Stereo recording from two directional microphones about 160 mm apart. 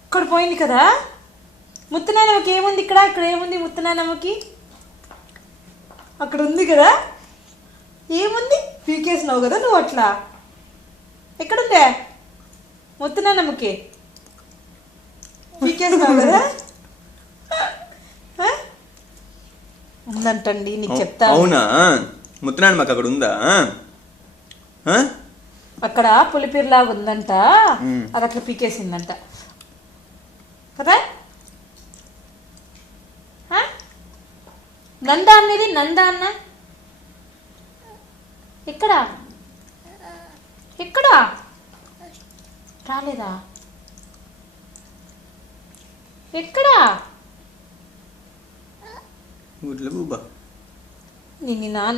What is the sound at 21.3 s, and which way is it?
A man's voice, 10° left (ahead or behind).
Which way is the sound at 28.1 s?
25° left (ahead or behind).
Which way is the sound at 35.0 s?
20° left (ahead or behind).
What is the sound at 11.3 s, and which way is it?
Speech, 15° left (ahead or behind).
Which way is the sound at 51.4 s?
20° left (ahead or behind).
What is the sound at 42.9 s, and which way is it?
A woman's voice, 20° left (ahead or behind).